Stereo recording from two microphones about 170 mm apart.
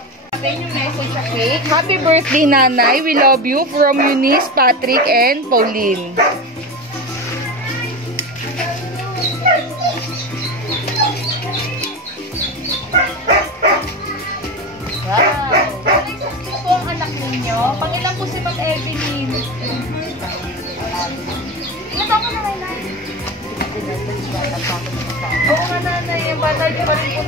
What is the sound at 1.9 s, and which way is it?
A woman's voice, 40° right (ahead or behind).